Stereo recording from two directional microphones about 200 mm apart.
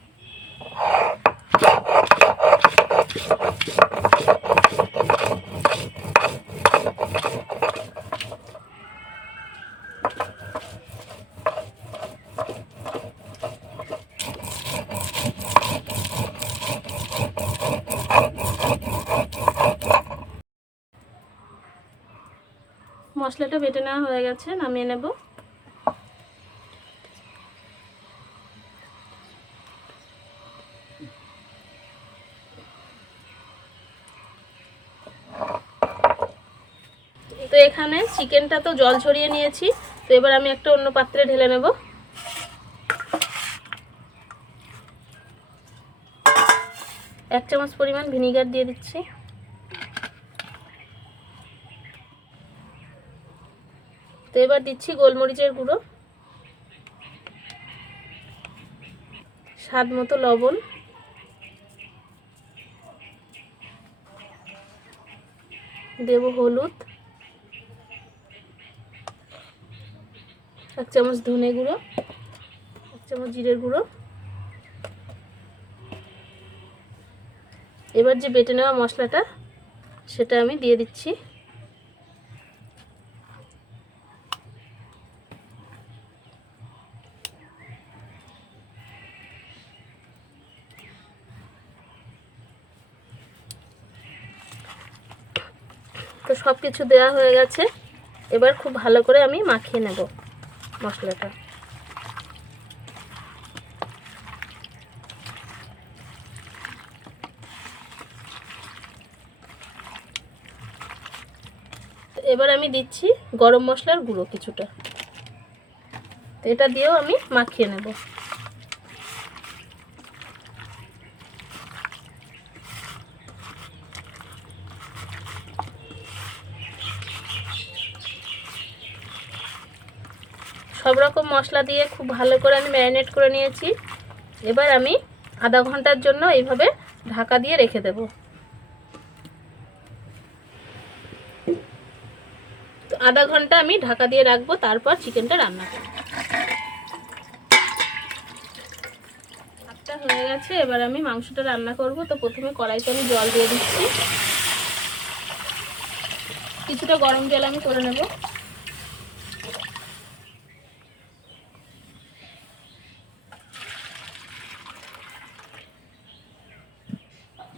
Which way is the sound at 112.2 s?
25° right (ahead or behind).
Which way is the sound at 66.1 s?
15° right (ahead or behind).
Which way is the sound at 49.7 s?
5° left (ahead or behind).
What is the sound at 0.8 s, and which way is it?
Filing, 10° right (ahead or behind).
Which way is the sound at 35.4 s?
5° right (ahead or behind).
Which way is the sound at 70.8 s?
15° right (ahead or behind).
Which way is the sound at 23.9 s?
Centre (ahead or behind).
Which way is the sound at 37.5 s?
5° right (ahead or behind).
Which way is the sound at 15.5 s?
Centre (ahead or behind).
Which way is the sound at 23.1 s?
Centre (ahead or behind).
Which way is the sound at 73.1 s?
15° right (ahead or behind).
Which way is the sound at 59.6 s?
15° right (ahead or behind).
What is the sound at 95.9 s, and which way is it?
Speech, 10° right (ahead or behind).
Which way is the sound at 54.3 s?
20° right (ahead or behind).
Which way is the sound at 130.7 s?
10° right (ahead or behind).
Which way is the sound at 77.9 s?
20° right (ahead or behind).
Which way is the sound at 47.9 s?
5° right (ahead or behind).